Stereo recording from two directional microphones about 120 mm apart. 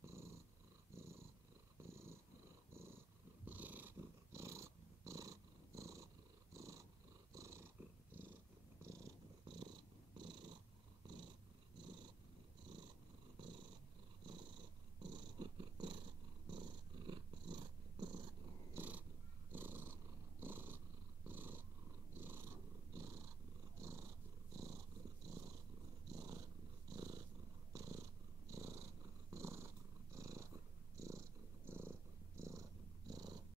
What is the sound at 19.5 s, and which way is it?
Purr, 15° right (ahead or behind).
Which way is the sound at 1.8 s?
20° right (ahead or behind).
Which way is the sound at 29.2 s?
25° right (ahead or behind).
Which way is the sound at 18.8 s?
15° right (ahead or behind).